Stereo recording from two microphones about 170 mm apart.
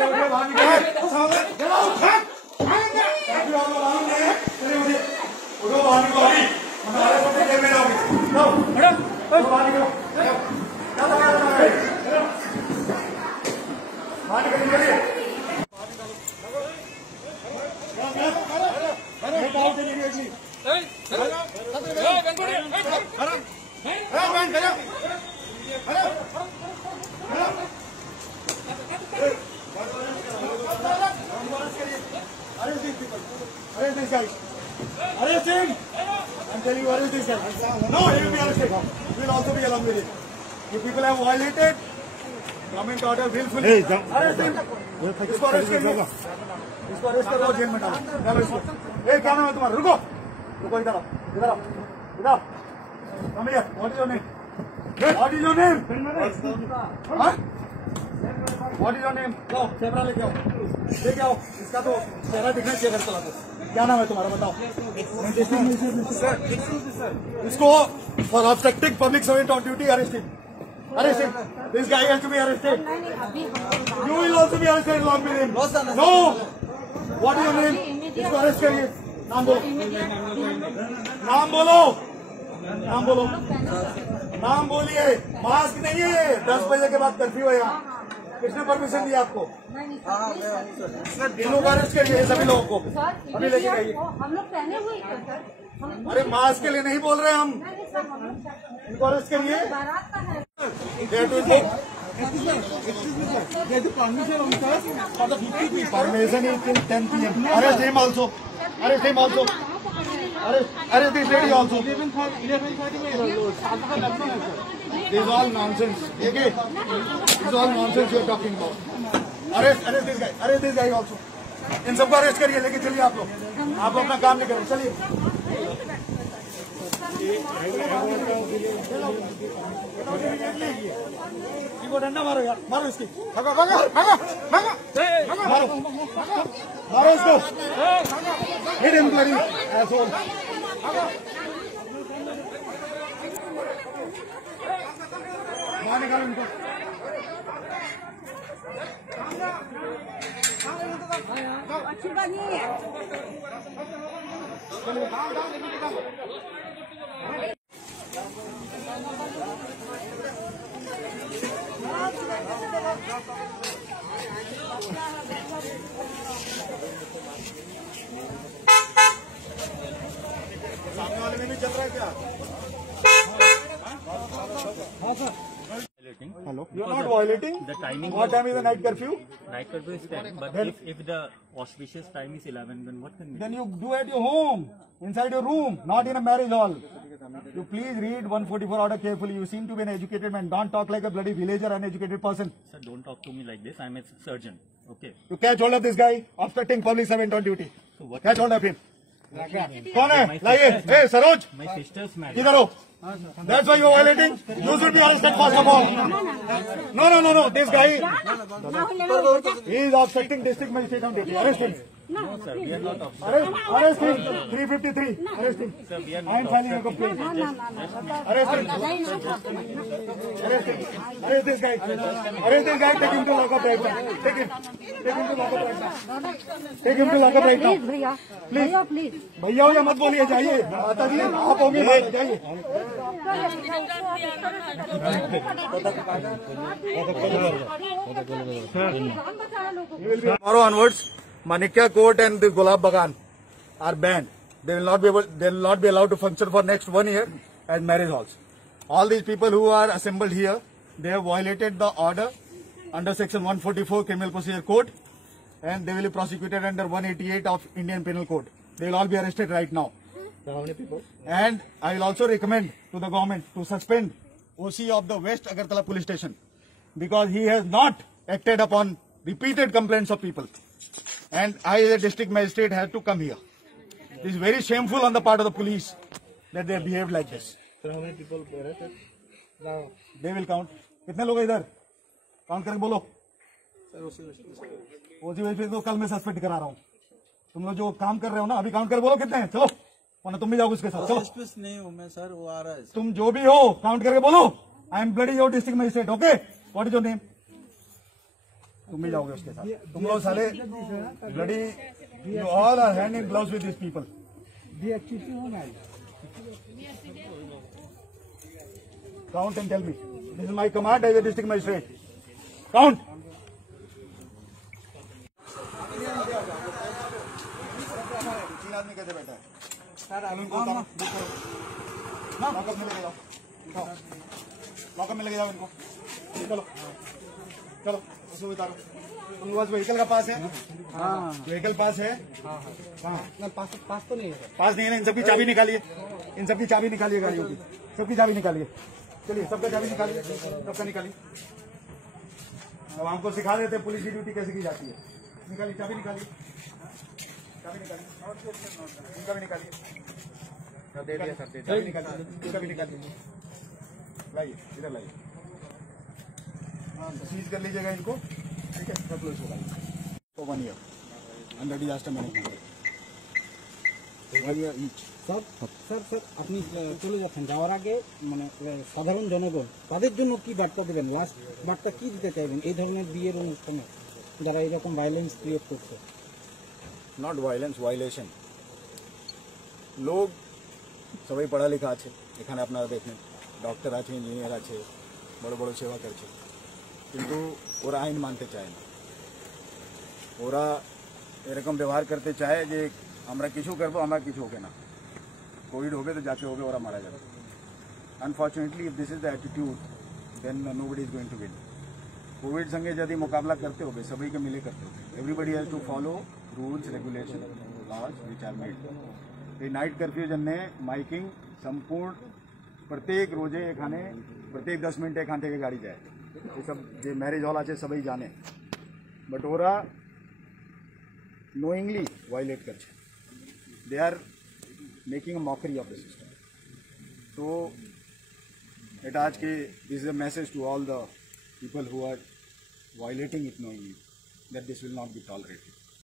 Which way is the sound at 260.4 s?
50° left (ahead or behind).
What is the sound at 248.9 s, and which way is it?
A man's voice, centre (ahead or behind).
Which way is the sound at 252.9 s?
10° right (ahead or behind).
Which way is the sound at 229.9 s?
50° right (ahead or behind).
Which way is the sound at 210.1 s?
40° right (ahead or behind).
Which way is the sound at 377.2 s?
Centre (ahead or behind).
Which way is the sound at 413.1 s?
Centre (ahead or behind).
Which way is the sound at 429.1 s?
Centre (ahead or behind).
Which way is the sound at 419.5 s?
5° left (ahead or behind).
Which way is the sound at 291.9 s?
20° right (ahead or behind).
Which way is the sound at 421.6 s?
15° left (ahead or behind).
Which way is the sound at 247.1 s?
10° right (ahead or behind).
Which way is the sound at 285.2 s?
10° right (ahead or behind).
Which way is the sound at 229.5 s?
35° right (ahead or behind).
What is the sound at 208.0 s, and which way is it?
A woman's voice, 20° right (ahead or behind).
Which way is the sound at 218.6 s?
30° right (ahead or behind).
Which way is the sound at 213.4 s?
40° right (ahead or behind).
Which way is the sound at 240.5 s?
5° right (ahead or behind).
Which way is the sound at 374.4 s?
50° left (ahead or behind).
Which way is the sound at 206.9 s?
40° right (ahead or behind).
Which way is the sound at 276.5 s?
10° right (ahead or behind).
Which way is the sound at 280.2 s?
15° right (ahead or behind).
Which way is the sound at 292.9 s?
Centre (ahead or behind).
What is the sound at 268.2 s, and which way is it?
A man's voice, centre (ahead or behind).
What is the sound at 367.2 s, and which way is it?
Speech, 45° left (ahead or behind).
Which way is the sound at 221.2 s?
65° right (ahead or behind).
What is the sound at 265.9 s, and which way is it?
A man's voice, 5° right (ahead or behind).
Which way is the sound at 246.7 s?
35° right (ahead or behind).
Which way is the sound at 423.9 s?
Centre (ahead or behind).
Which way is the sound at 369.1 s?
55° left (ahead or behind).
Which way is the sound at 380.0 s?
5° right (ahead or behind).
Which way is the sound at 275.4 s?
5° left (ahead or behind).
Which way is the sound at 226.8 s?
65° right (ahead or behind).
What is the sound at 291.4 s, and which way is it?
A man's voice, 40° right (ahead or behind).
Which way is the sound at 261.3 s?
Centre (ahead or behind).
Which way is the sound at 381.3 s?
Centre (ahead or behind).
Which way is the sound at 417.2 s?
5° left (ahead or behind).